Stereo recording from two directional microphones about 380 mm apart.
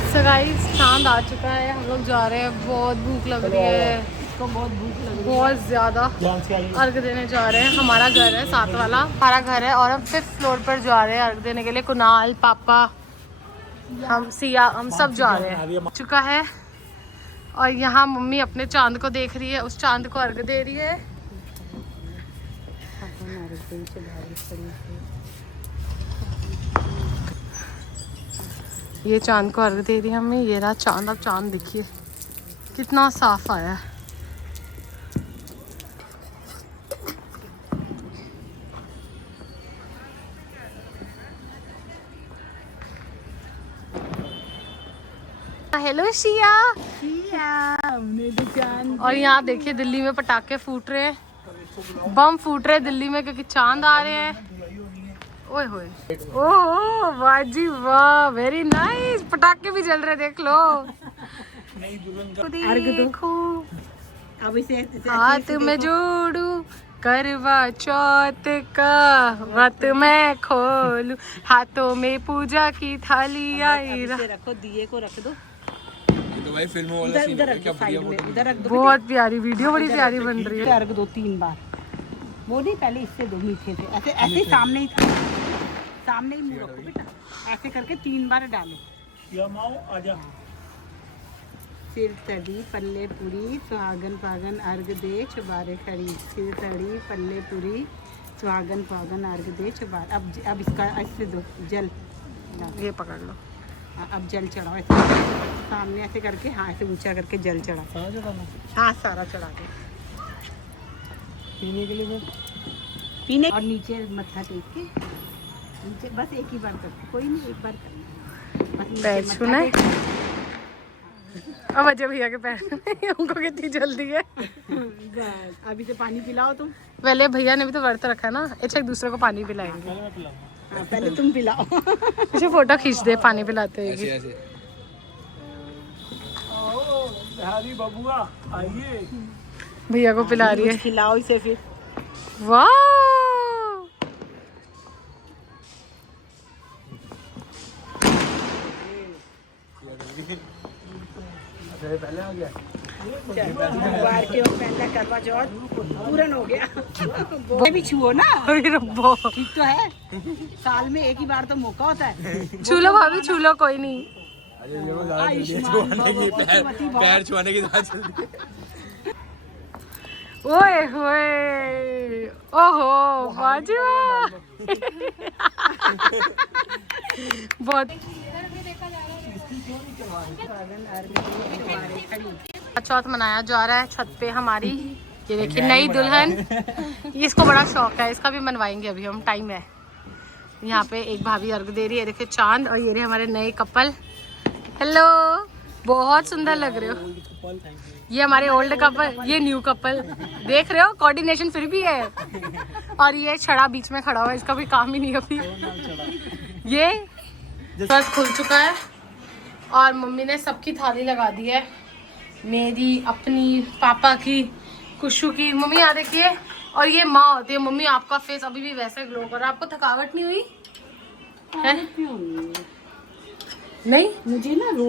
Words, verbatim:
So guys चांद आ चुका है, हम लोग जा रहे हैं। बहुत भूख लग रही है, इसको बहुत भूख लग रही है, बहुत ज़्यादा। अर्घ देने जा रहे हैं। हमारा घर है साथ वाला, हमारा घर है और हम फिफ्थ फ्लोर पर जा रहे हैं अर्घ देने के लिए। कुणाल, पापा, हम सिया, हम सब जा रहे हैं। चुका है और यहाँ मम्मी अपने चांद को देख रही है, उस चांद को अर्घ दे रही है। ये चांद को अर्घ दे रही है हमें। ये रहा चांद। अब चांद देखिए कितना साफ आया है। हेलो शिया, और यहाँ देखिए दिल्ली में पटाखे फूट रहे हैं, बम फूट रहे हैं दिल्ली में क्योंकि चांद आ रहे हैं। ओए होए, ओह वाह जी वाह, वेरी नाइस। पटाखे भी जल रहे, देख लो। देखो अब इसे हाथ में जोड़ू, करवा चौथ का व्रत मैं खोलू, हाथों में पूजा की थाली आई। रखो, दिए को रख दो। तो भाई फिल्मों वाला सीन है, क्या बढ़िया उधर रख दो। बहुत प्यारी वीडियो, बड़ी प्यारी बन रही है। अर्घ दो तीन बार, वो नहीं पहले इससे दो मीठे थे, ऐसे ऐसे सामने ही था, सामने ही मुंह रखो बेटा, ऐसे करके तीन बार डालो। या माओ आजा। सिर तड़ी पल्ले पूरी, सुहागन पागन अर्घ दे चुबारे खड़ी। सिर तड़ी पल्ले पूरी, सुहागन पागन अर्घ दे चुबारे। अब अब इसका ऐसे दो जल, ये पकड़ लो। अब जल चढ़ाओ ऐसे सामने, ऐसे करके, हाँ ऐसे ऊंचा करके जल चढ़ा। हाँ सारा चढ़ा दो पीने के लिए, पीने। और नीचे मत्था टेक के नीचे, बस एक ही बार कर, कोई नहीं, एक बार कर। पैर छूना है। अब अजय भैया के पैर, उनको कितनी जल्दी है। अभी से पानी पिलाओ तुम। पहले भैया ने भी तो व्रत रखा है ना, अच्छा एक दूसरे को पानी पिलाएंगे। हाँ, पहले तुम पिलाओ। अच्छा फोटो खींच दे पानी पिलाते हुए। बबुआ आइए, भैया को पिला रही है। खिलाओ इसे फिर। वाह पहले आ गया, बार के पहला करवा चौथ पूरन हो गया। भी छुओ ना, ठीक तो है, साल में एक ही बार तो मौका होता है। छू लो भाभी, छू लो, कोई नहीं। पैर छुआने की ओए होए, ओहो बाजी बहुत। चौथ मनाया जा रहा है छत पे हमारी। ये देखिए नई दुल्हन, इसको बड़ा शौक है, इसका भी मनवाएंगे अभी हम, टाइम है। यहाँ पे एक भाभी अर्घ दे रही है, देखिए चांद, और ये रहे हमारे नए कपल। हेलो, बहुत सुंदर लग रहे हो। ये हमारे ओल्ड कपल, ये न्यू कपल, देख रहे हो कोऑर्डिनेशन फिर भी है। और ये छड़ा बीच में खड़ा हुआ है, इसका भी काम ही नहीं अभी। ये बस खुल चुका है और मम्मी ने सबकी थाली लगा दी है, मेरी, अपनी, पापा की, खुशू की। मम्मी यहाँ देखिए, और ये माँ होती है। मम्मी आपका फेस अभी भी वैसे ग्लो कर रहा है, आपको थकावट नहीं हुई है? नहीं, मुझे ना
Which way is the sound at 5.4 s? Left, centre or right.
Centre.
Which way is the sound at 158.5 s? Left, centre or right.
Centre.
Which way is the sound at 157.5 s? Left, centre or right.
Left.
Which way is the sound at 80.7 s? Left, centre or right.
Left.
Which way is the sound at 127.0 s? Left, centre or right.
Centre.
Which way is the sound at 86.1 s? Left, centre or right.
Left.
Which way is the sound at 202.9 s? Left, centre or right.
Centre.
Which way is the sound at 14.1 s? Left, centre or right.
Centre.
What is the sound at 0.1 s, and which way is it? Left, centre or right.
Speech, centre.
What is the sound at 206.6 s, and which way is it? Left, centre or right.
Speech, centre.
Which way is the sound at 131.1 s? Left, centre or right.
Left.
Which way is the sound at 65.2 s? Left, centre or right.
Centre.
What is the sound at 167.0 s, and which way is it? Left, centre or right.
A man's voice, centre.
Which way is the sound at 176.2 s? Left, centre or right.
Left.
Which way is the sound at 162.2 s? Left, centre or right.
Centre.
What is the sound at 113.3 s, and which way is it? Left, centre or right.
Speech, left.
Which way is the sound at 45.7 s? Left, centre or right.
Centre.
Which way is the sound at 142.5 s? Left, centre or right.
Centre.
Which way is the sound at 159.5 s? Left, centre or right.
Left.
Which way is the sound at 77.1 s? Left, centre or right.
Left.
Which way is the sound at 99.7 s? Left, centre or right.
Left.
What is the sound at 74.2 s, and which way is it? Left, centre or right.
Speech, left.